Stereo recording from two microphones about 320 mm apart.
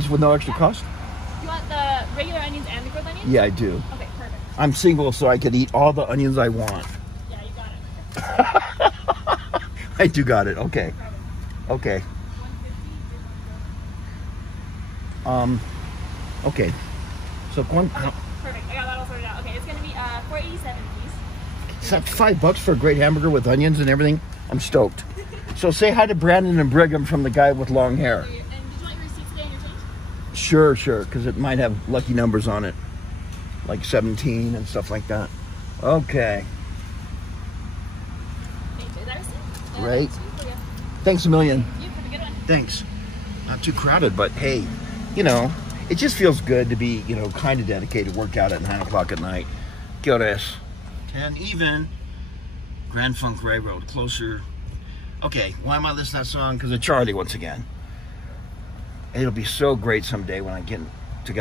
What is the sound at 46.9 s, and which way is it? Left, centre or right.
Speech, left.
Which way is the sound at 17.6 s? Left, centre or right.
Right.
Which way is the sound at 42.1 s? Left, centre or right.
Right.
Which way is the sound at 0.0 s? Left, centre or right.
Centre.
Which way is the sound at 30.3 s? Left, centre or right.
Centre.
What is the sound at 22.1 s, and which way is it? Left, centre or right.
Speech, right.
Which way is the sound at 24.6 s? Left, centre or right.
Centre.